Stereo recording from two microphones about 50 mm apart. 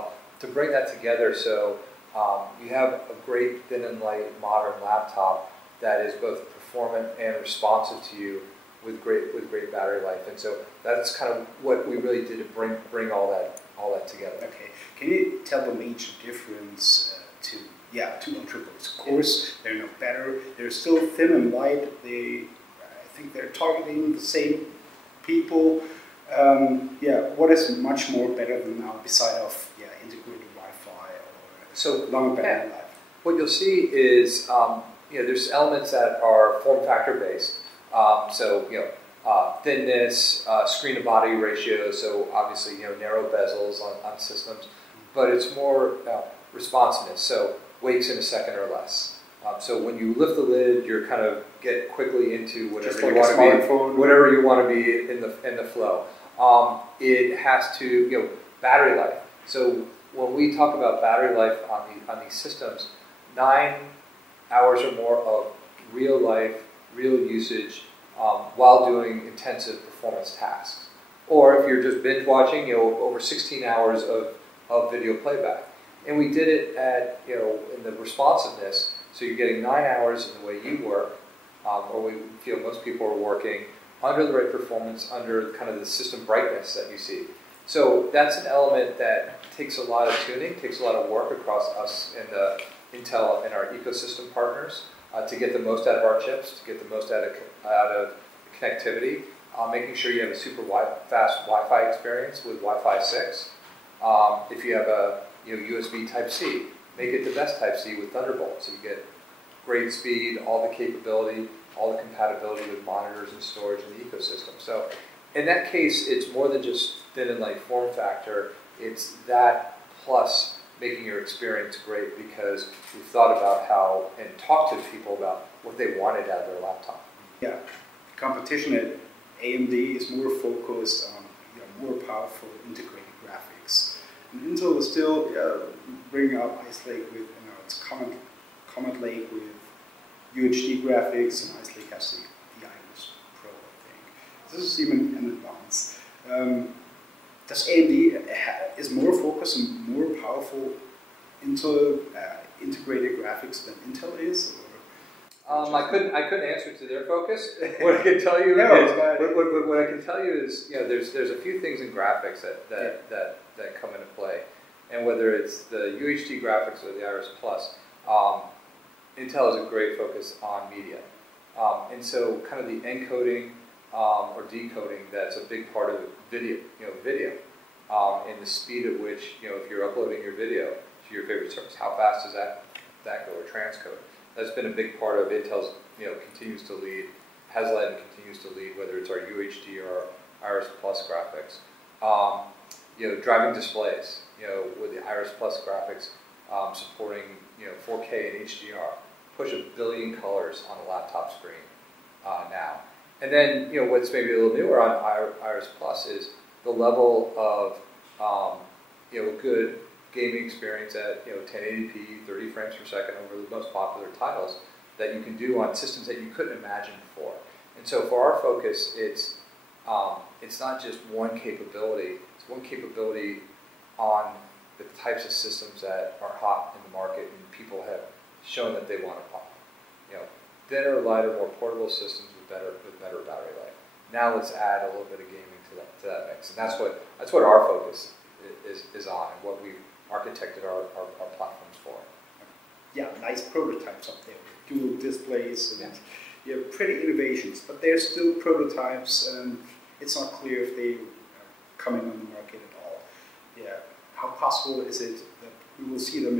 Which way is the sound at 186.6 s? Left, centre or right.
Centre.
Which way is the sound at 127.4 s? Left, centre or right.
Centre.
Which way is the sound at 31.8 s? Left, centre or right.
Centre.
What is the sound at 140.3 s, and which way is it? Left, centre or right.
Speech, centre.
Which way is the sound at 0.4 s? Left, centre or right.
Centre.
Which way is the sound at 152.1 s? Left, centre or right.
Centre.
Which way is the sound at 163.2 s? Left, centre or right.
Centre.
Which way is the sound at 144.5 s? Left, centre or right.
Centre.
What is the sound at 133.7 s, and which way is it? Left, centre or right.
Speech, centre.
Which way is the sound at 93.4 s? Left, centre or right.
Centre.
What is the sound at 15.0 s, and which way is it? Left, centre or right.
Speech, centre.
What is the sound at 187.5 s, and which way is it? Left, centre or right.
A man's voice, centre.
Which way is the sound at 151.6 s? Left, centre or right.
Centre.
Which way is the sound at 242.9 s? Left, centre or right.
Centre.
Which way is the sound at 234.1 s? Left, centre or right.
Centre.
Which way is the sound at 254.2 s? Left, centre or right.
Centre.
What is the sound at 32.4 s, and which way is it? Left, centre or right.
A man's voice, centre.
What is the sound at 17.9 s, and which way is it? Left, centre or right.
A man's voice, centre.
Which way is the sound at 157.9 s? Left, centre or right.
Centre.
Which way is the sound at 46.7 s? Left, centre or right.
Centre.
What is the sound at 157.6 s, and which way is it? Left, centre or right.
Speech, centre.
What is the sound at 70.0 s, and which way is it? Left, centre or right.
Speech, centre.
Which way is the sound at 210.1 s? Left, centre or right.
Centre.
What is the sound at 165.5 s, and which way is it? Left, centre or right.
A man's voice, centre.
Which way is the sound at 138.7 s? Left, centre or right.
Centre.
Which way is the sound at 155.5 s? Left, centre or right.
Centre.